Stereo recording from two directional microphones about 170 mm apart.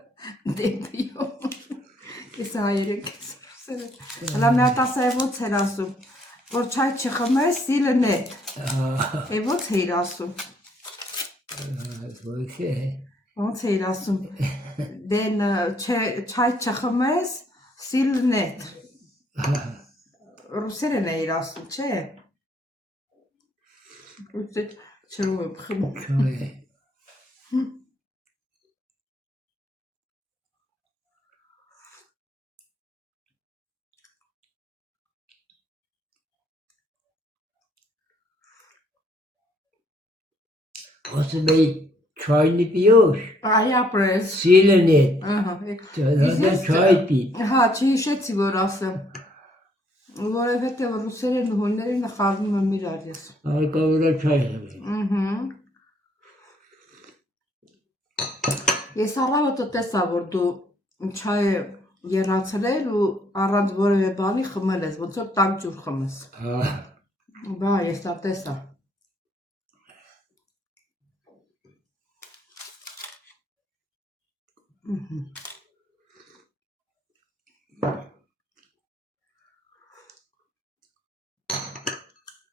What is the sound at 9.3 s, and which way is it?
Speech, 20° left (ahead or behind).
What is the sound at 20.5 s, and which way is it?
Dog, 20° left (ahead or behind).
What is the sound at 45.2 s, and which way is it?
Speech, 20° left (ahead or behind).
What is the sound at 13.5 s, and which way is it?
Speech, 20° left (ahead or behind).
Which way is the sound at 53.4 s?
55° right (ahead or behind).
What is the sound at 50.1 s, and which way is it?
Speech, 15° left (ahead or behind).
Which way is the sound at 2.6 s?
25° left (ahead or behind).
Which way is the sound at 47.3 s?
20° left (ahead or behind).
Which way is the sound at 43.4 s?
20° left (ahead or behind).